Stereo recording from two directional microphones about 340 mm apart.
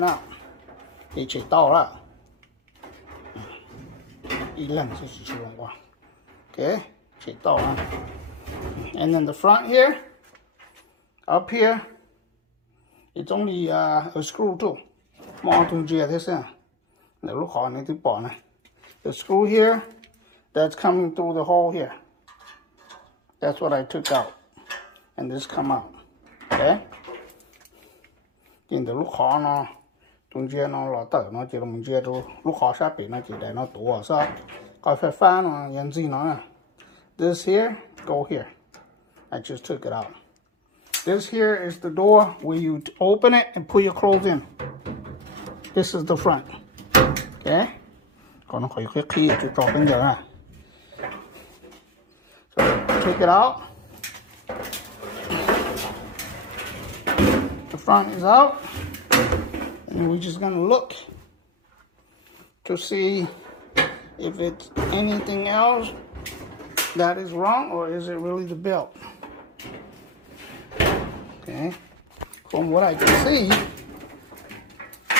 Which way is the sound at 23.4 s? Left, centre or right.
Centre.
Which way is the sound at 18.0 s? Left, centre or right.
Centre.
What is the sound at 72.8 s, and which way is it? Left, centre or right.
Speech, centre.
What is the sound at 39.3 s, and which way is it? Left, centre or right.
Speech, centre.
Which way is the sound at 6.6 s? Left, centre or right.
Left.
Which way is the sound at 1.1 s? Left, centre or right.
Centre.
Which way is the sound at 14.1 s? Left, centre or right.
Left.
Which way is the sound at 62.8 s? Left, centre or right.
Centre.